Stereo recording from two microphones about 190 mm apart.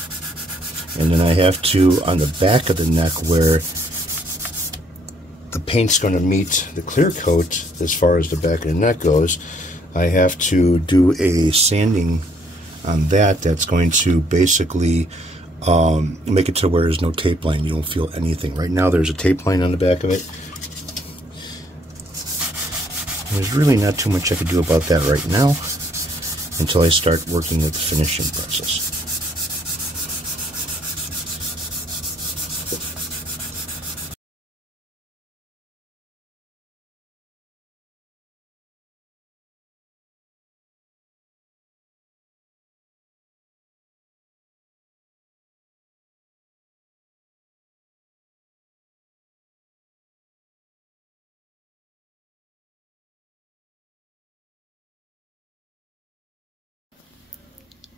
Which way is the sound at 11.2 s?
20° right (ahead or behind).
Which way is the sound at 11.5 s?
35° right (ahead or behind).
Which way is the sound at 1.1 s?
30° right (ahead or behind).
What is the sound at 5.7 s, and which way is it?
Speech, 35° left (ahead or behind).